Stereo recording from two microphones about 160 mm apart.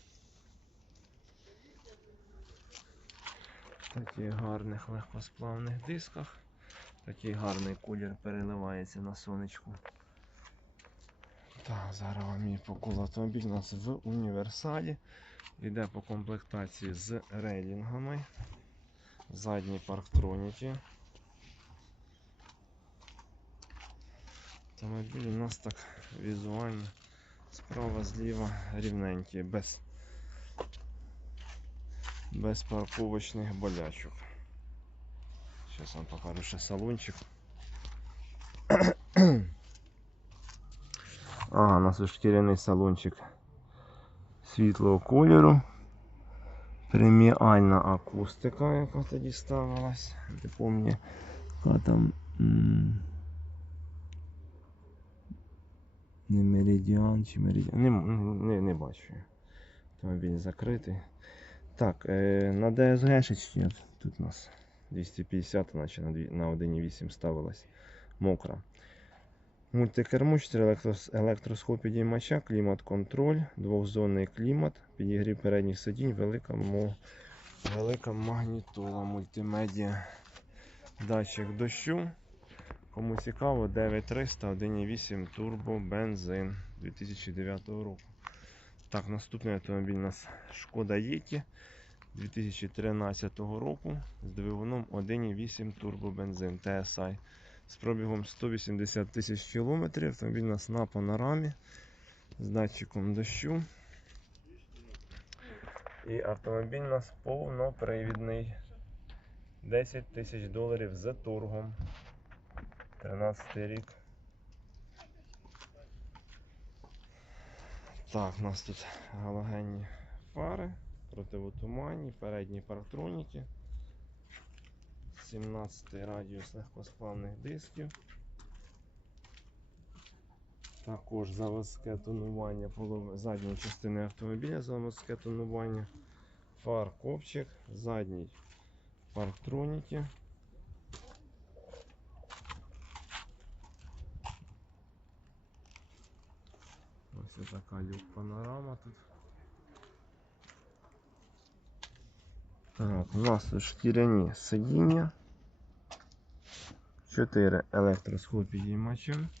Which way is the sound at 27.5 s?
Centre (ahead or behind).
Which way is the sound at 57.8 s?
Centre (ahead or behind).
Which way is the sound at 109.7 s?
10° right (ahead or behind).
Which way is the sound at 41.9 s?
Centre (ahead or behind).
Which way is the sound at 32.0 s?
Centre (ahead or behind).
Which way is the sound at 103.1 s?
10° left (ahead or behind).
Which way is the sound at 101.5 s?
Centre (ahead or behind).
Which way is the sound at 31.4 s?
Centre (ahead or behind).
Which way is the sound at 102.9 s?
Centre (ahead or behind).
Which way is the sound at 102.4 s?
20° left (ahead or behind).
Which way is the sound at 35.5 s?
Centre (ahead or behind).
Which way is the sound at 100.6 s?
20° left (ahead or behind).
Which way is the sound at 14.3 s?
25° left (ahead or behind).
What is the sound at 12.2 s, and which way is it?
Speech, centre (ahead or behind).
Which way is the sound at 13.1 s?
30° left (ahead or behind).